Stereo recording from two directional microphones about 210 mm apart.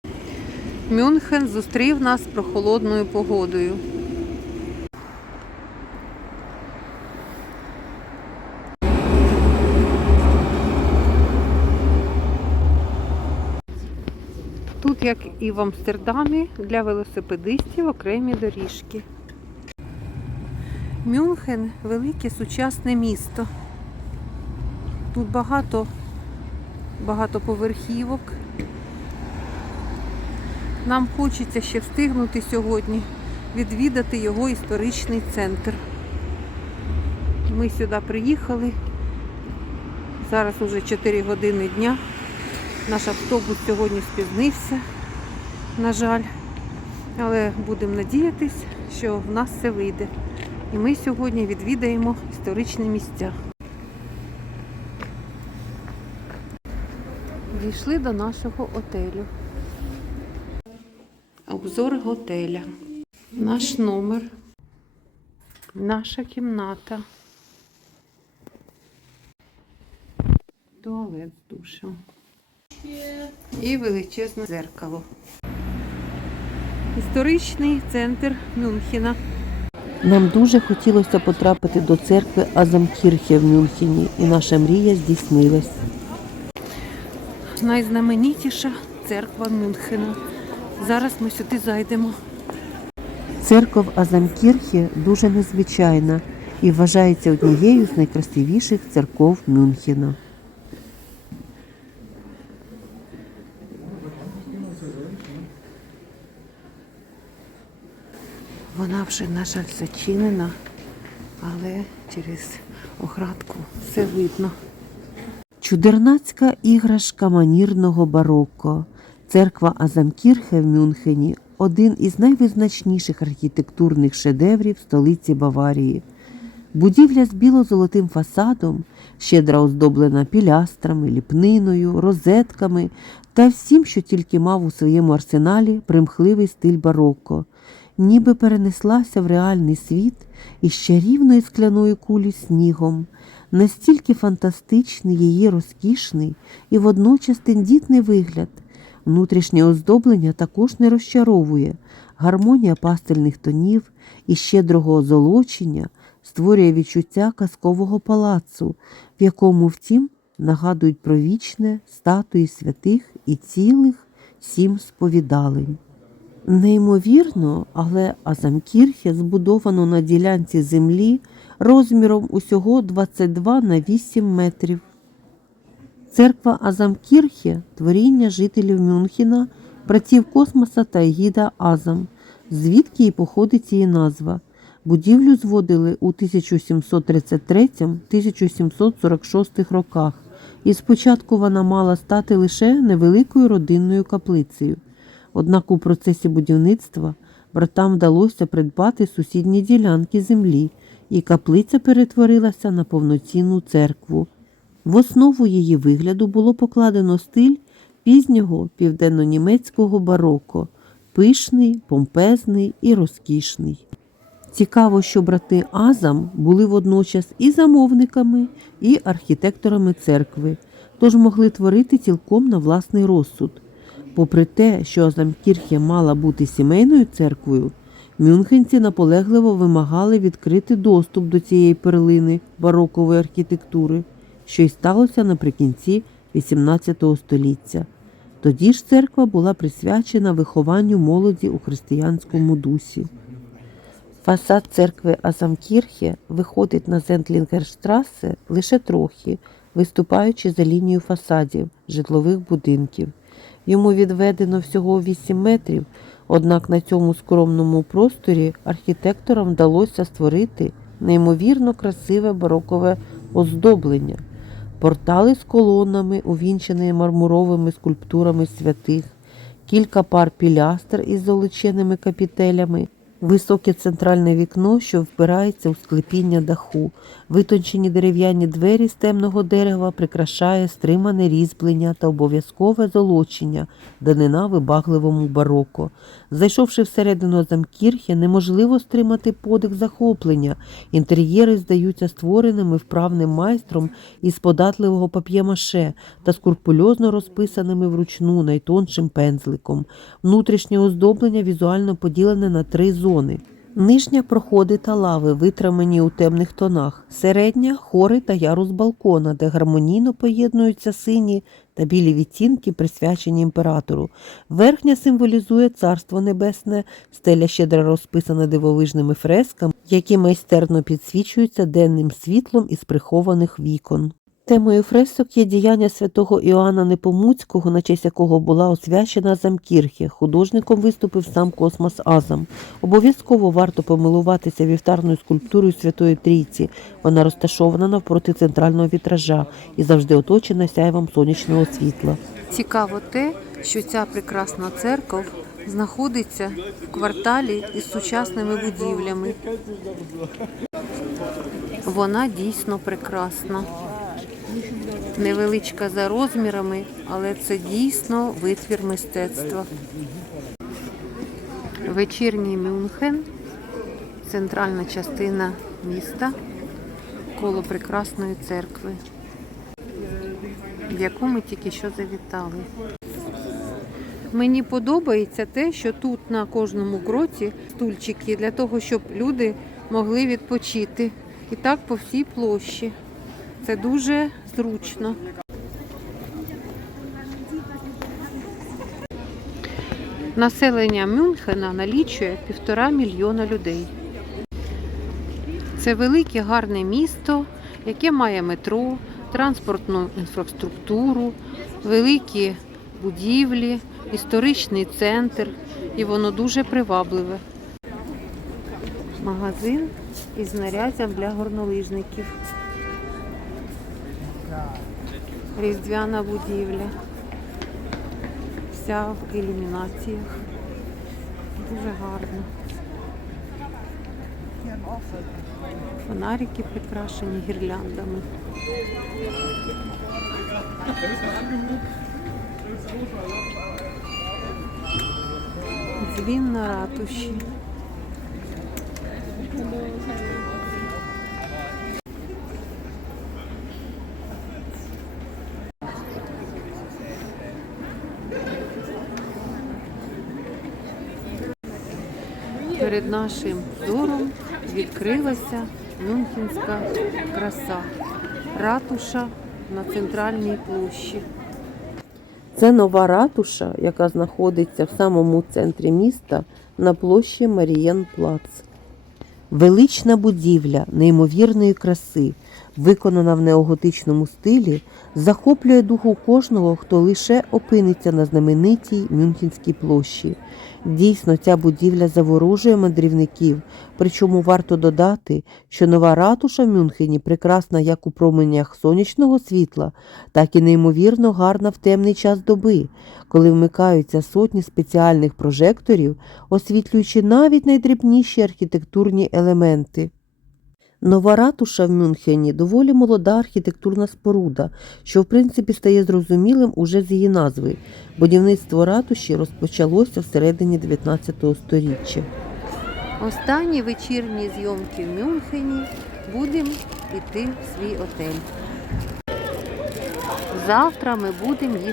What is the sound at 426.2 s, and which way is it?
Speech, centre (ahead or behind).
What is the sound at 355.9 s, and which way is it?
Speech, 5° left (ahead or behind).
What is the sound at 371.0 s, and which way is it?
Speech, centre (ahead or behind).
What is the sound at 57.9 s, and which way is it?
Speech, 5° right (ahead or behind).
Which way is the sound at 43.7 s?
5° left (ahead or behind).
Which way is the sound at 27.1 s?
Centre (ahead or behind).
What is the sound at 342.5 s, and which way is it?
A woman's voice, centre (ahead or behind).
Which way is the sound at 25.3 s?
5° left (ahead or behind).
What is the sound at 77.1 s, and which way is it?
Speech, centre (ahead or behind).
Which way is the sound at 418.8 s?
Centre (ahead or behind).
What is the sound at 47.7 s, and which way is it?
Speech, centre (ahead or behind).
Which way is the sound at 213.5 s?
25° left (ahead or behind).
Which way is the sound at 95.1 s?
15° left (ahead or behind).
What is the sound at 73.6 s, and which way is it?
Speech, centre (ahead or behind).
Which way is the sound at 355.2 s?
Centre (ahead or behind).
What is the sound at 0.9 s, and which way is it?
Speech, centre (ahead or behind).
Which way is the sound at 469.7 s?
20° left (ahead or behind).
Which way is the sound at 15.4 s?
5° right (ahead or behind).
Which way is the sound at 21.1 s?
5° left (ahead or behind).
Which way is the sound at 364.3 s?
5° left (ahead or behind).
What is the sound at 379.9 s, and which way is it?
Speech, centre (ahead or behind).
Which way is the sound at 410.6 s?
10° left (ahead or behind).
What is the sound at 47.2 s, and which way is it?
Speech, 5° right (ahead or behind).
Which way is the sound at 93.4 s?
15° left (ahead or behind).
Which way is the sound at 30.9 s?
5° left (ahead or behind).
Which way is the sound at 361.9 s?
5° left (ahead or behind).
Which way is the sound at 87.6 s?
Centre (ahead or behind).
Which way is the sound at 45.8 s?
Centre (ahead or behind).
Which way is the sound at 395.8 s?
5° right (ahead or behind).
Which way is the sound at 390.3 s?
5° right (ahead or behind).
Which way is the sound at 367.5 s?
Centre (ahead or behind).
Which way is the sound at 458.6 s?
5° right (ahead or behind).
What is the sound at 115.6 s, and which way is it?
A woman's voice, 20° left (ahead or behind).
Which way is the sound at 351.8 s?
Centre (ahead or behind).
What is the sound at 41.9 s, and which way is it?
Vehicle, 40° right (ahead or behind).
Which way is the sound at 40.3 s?
5° left (ahead or behind).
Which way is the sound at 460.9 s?
Centre (ahead or behind).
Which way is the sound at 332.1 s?
35° left (ahead or behind).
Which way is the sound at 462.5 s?
15° left (ahead or behind).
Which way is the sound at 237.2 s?
20° left (ahead or behind).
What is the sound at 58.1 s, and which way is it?
Speech, 20° right (ahead or behind).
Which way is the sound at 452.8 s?
Centre (ahead or behind).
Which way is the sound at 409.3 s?
5° left (ahead or behind).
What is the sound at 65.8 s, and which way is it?
Speech, 10° right (ahead or behind).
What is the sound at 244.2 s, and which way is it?
Speech, 20° left (ahead or behind).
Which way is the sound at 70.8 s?
5° right (ahead or behind).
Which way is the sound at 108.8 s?
Centre (ahead or behind).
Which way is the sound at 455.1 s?
5° right (ahead or behind).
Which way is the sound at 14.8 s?
5° right (ahead or behind).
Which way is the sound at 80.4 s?
25° left (ahead or behind).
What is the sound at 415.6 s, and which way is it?
Speech, 5° left (ahead or behind).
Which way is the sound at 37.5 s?
5° left (ahead or behind).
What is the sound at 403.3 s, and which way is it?
Speech, 5° right (ahead or behind).